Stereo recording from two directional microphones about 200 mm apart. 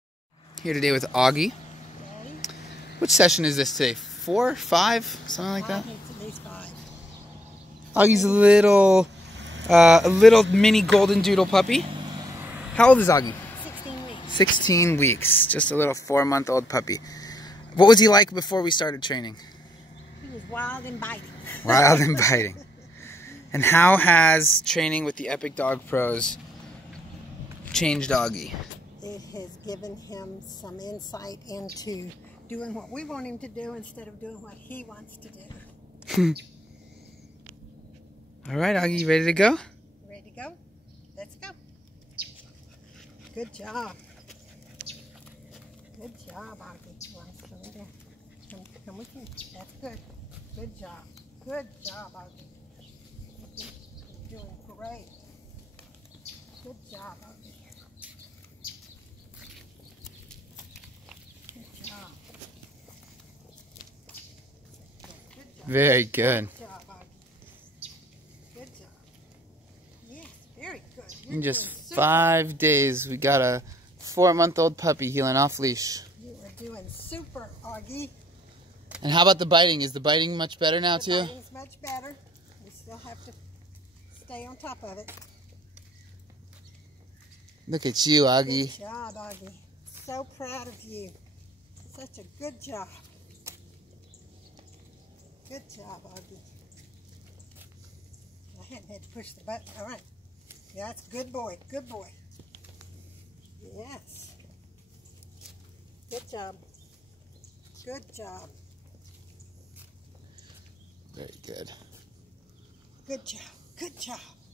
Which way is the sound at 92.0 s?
10° left (ahead or behind).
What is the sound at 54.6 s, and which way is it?
Speech, 10° left (ahead or behind).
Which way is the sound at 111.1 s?
20° right (ahead or behind).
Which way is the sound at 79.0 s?
20° right (ahead or behind).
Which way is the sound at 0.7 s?
Centre (ahead or behind).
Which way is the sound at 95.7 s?
15° left (ahead or behind).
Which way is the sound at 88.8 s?
10° left (ahead or behind).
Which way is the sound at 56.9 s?
10° left (ahead or behind).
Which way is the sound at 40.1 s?
5° left (ahead or behind).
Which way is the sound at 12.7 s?
5° left (ahead or behind).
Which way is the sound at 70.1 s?
5° left (ahead or behind).